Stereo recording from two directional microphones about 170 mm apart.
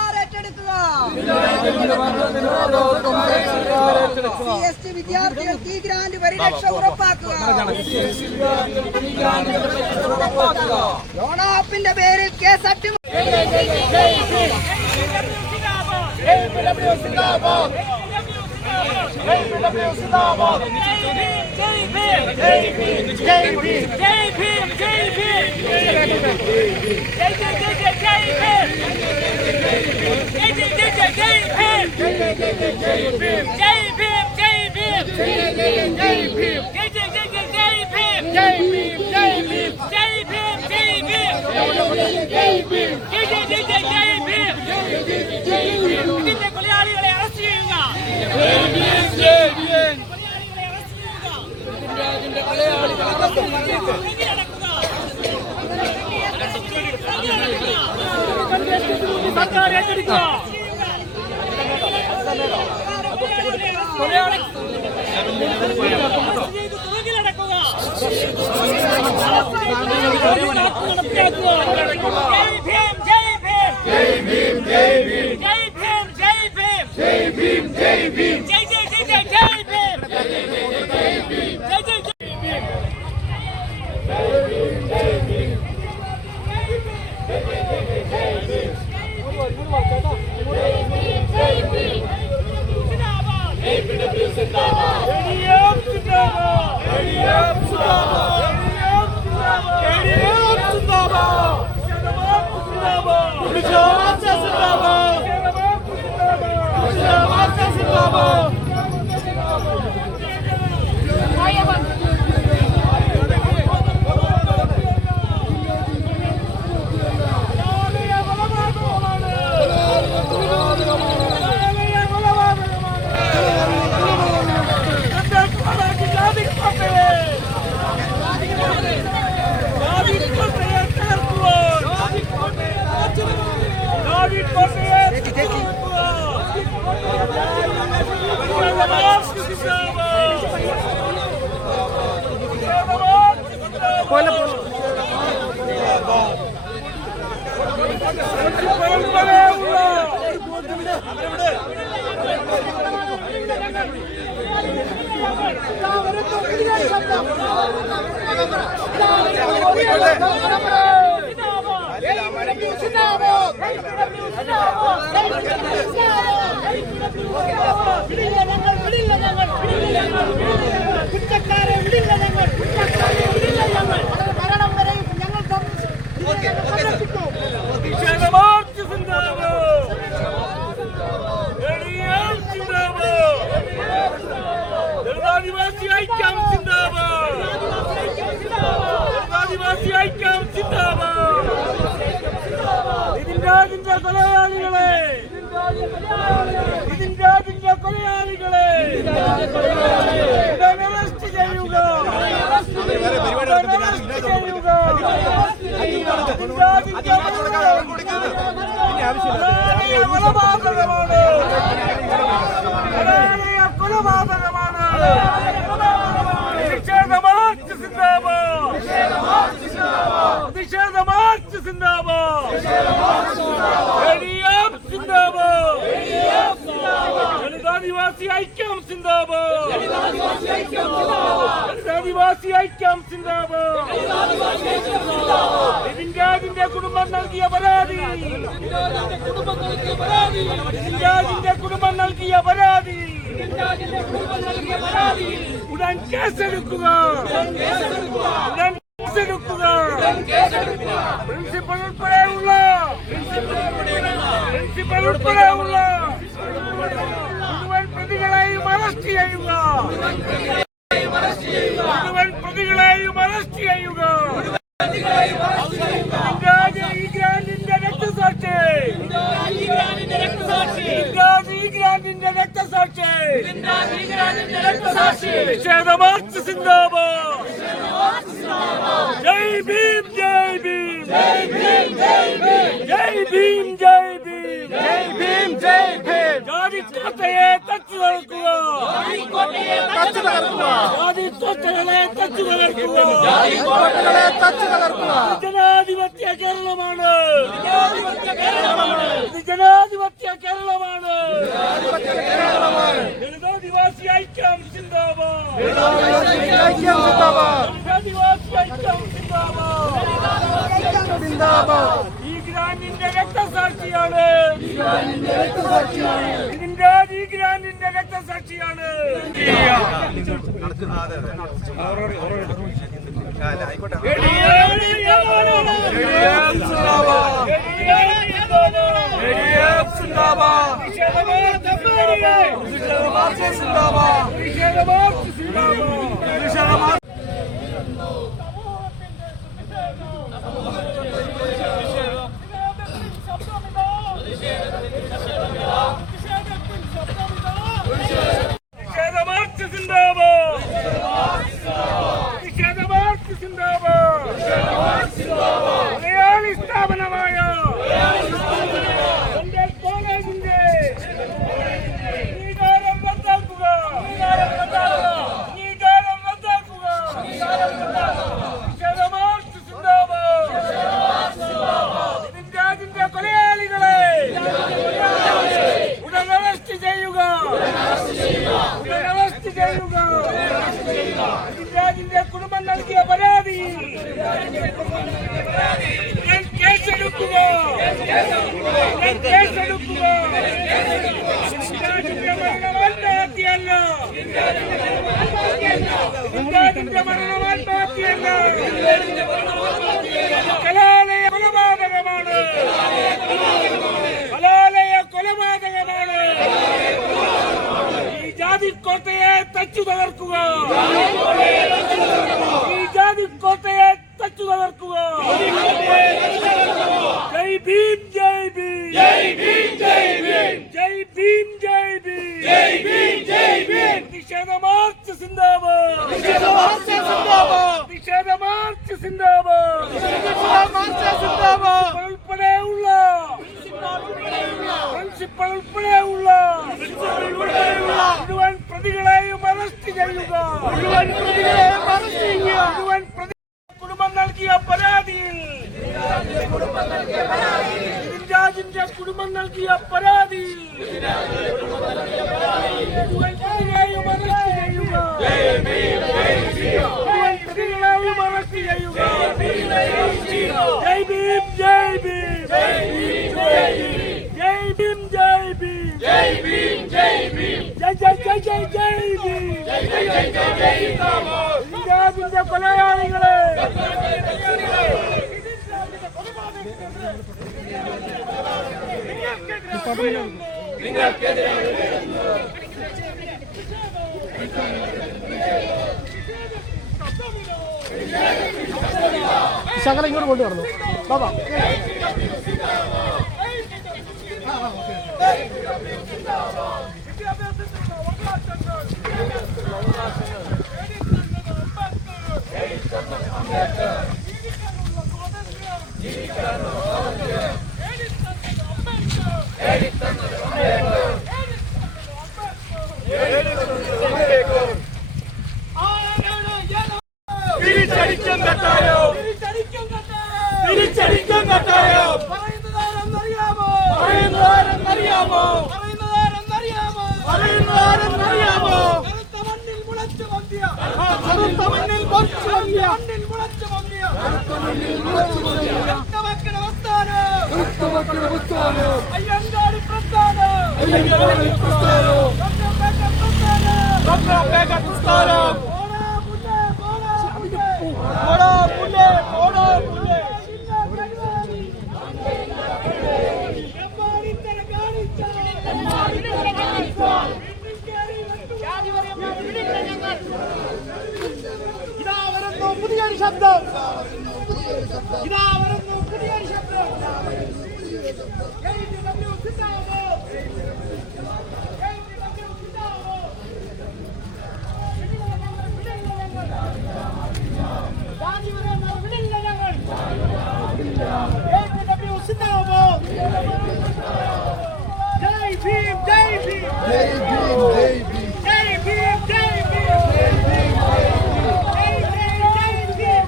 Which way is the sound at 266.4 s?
Centre (ahead or behind).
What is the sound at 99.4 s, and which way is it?
Vehicle, 20° left (ahead or behind).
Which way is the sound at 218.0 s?
5° left (ahead or behind).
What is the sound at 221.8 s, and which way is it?
A man's voice, centre (ahead or behind).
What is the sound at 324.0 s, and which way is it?
Speech, 60° right (ahead or behind).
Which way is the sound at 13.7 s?
35° left (ahead or behind).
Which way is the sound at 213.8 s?
20° right (ahead or behind).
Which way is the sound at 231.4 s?
Centre (ahead or behind).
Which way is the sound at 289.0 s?
5° right (ahead or behind).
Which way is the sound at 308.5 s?
30° right (ahead or behind).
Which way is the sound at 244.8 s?
Centre (ahead or behind).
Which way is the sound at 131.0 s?
5° left (ahead or behind).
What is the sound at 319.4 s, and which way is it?
Speech, 10° right (ahead or behind).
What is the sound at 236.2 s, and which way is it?
A man's voice, centre (ahead or behind).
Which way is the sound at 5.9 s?
65° right (ahead or behind).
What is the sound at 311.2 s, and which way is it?
Vehicle, 10° right (ahead or behind).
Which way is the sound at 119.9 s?
35° left (ahead or behind).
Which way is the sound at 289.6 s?
Centre (ahead or behind).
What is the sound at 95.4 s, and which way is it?
Vehicle, 10° left (ahead or behind).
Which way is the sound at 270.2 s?
Centre (ahead or behind).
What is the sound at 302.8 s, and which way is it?
Speech, 65° right (ahead or behind).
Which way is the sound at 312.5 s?
10° right (ahead or behind).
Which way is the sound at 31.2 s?
5° left (ahead or behind).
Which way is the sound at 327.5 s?
60° right (ahead or behind).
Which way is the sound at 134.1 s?
15° left (ahead or behind).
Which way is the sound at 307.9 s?
30° right (ahead or behind).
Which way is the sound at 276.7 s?
5° left (ahead or behind).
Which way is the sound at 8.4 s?
20° right (ahead or behind).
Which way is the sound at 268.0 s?
10° right (ahead or behind).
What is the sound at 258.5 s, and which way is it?
Vehicle, 5° right (ahead or behind).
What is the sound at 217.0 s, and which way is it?
Vehicle, 5° left (ahead or behind).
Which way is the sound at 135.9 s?
15° left (ahead or behind).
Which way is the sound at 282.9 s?
5° left (ahead or behind).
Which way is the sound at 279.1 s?
10° left (ahead or behind).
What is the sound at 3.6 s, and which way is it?
Chatter, 15° right (ahead or behind).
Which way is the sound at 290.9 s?
30° left (ahead or behind).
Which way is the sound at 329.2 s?
15° right (ahead or behind).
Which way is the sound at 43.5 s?
5° right (ahead or behind).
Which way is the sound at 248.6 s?
5° right (ahead or behind).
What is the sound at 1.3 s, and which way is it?
Speech, 10° right (ahead or behind).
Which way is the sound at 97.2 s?
15° left (ahead or behind).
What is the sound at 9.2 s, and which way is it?
Speech, 10° right (ahead or behind).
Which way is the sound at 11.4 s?
50° right (ahead or behind).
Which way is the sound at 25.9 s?
55° left (ahead or behind).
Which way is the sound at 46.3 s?
15° right (ahead or behind).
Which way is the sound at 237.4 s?
Centre (ahead or behind).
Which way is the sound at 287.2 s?
10° left (ahead or behind).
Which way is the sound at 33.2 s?
5° right (ahead or behind).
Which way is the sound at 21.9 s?
10° right (ahead or behind).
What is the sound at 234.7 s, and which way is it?
Speech, 30° left (ahead or behind).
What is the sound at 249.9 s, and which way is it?
Speech, 25° right (ahead or behind).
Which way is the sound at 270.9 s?
15° left (ahead or behind).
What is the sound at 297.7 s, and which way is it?
Speech, 15° right (ahead or behind).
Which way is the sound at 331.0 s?
60° right (ahead or behind).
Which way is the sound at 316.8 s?
10° right (ahead or behind).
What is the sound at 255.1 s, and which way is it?
Speech, centre (ahead or behind).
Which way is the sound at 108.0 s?
Centre (ahead or behind).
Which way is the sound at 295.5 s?
45° left (ahead or behind).